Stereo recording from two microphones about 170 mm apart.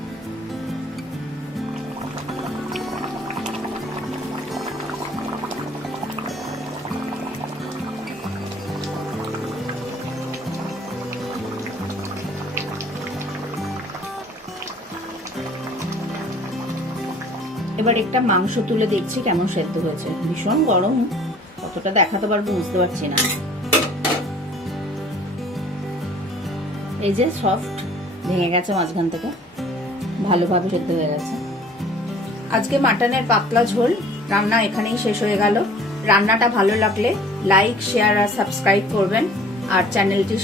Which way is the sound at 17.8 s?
40° right (ahead or behind).